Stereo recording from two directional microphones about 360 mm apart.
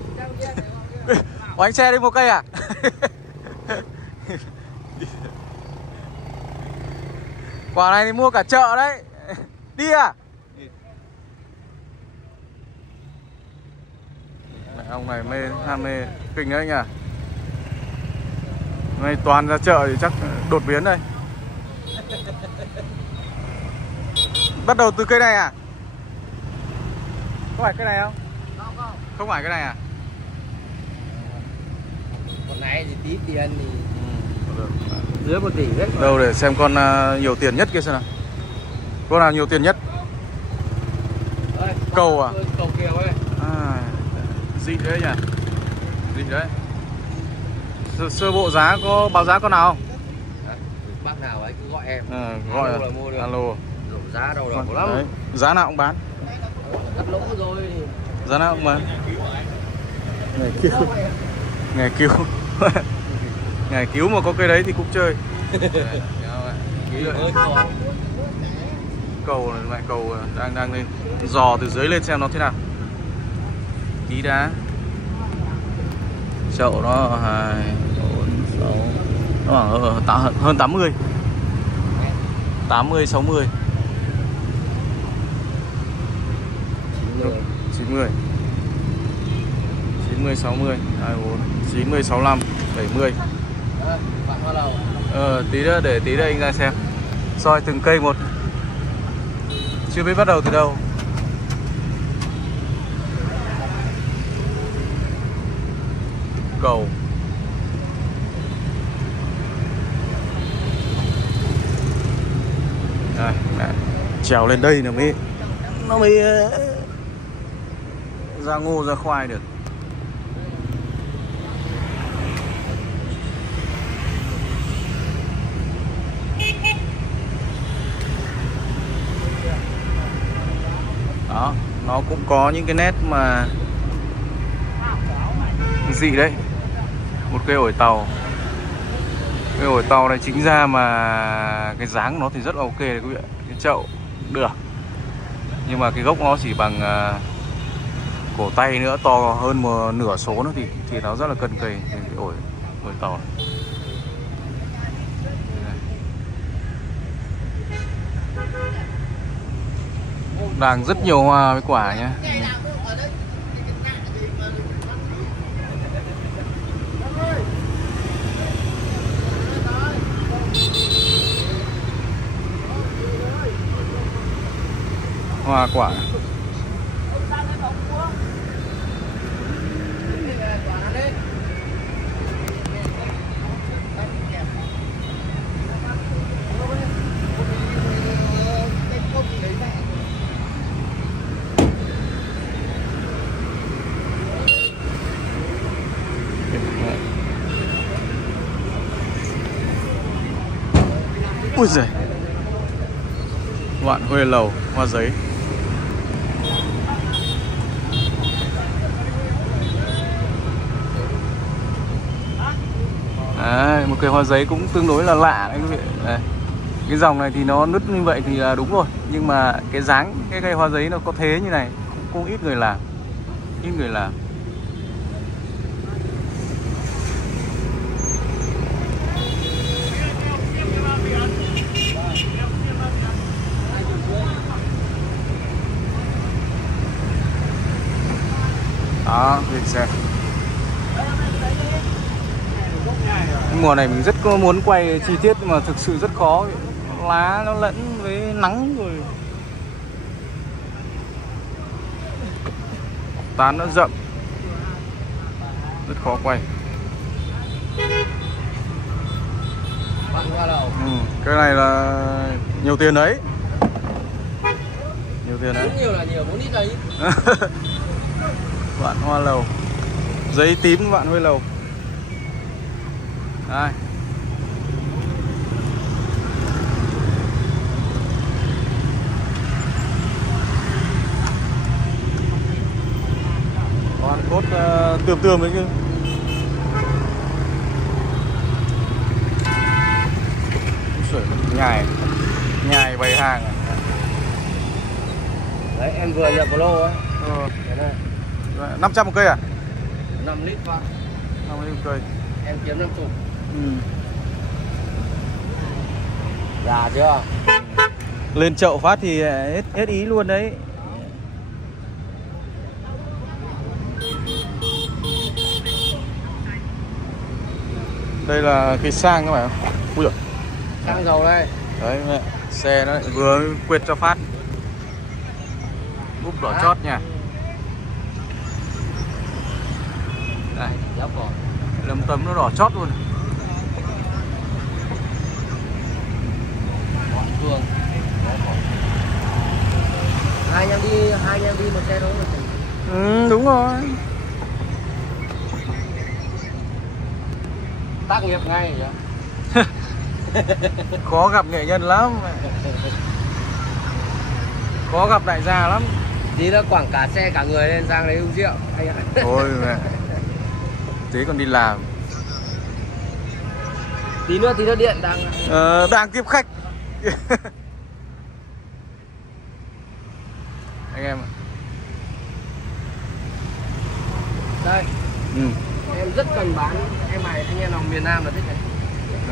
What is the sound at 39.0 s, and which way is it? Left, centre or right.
Speech, centre.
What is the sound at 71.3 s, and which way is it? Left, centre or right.
Speech, centre.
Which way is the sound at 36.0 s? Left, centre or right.
Centre.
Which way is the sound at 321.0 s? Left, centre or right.
Left.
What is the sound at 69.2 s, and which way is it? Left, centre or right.
Speech, centre.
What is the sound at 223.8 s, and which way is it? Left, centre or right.
Speech, centre.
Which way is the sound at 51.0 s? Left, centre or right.
Left.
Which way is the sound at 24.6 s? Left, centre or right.
Centre.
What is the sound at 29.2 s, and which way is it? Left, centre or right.
Speech, centre.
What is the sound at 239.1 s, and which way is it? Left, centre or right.
Speech, centre.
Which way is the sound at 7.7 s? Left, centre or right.
Centre.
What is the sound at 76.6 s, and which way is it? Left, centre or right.
Speech, centre.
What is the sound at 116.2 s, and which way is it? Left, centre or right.
A man's voice, left.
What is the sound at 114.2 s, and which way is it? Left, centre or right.
Speech, centre.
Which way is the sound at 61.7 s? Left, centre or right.
Centre.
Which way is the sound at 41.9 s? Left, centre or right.
Centre.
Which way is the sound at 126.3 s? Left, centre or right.
Left.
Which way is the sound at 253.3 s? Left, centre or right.
Centre.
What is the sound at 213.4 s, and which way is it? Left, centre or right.
Speech, centre.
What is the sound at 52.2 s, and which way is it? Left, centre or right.
Speech, centre.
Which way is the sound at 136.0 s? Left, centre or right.
Centre.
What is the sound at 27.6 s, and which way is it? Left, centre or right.
Speech, centre.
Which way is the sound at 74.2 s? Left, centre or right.
Centre.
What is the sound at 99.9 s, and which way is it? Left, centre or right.
Speech, centre.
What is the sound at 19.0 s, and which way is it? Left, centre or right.
Speech, centre.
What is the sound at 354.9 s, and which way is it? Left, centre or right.
Speech, centre.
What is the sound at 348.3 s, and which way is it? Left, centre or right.
Speech, centre.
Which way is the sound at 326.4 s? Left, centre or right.
Centre.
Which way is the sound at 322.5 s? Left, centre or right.
Centre.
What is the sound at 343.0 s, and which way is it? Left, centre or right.
Speech, centre.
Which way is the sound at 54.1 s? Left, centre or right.
Left.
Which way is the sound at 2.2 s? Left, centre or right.
Centre.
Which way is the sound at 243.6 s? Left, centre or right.
Centre.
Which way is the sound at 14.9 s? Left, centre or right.
Centre.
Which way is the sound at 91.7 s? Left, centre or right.
Centre.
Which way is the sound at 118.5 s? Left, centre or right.
Centre.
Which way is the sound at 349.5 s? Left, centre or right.
Centre.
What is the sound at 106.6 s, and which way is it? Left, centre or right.
Speech, centre.